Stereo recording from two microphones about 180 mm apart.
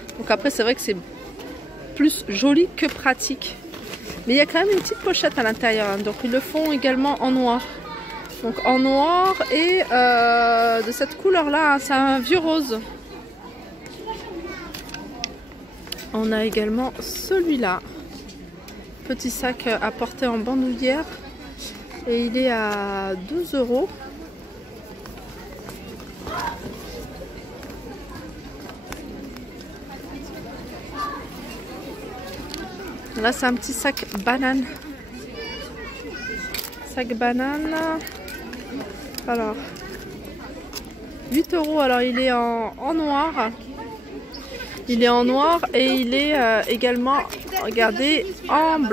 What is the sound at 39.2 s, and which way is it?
Speech, 15° left (ahead or behind).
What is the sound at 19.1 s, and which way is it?
A woman's voice, 20° left (ahead or behind).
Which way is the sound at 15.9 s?
5° left (ahead or behind).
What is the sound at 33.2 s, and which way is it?
Speech, 15° left (ahead or behind).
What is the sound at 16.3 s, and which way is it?
Speech, 10° left (ahead or behind).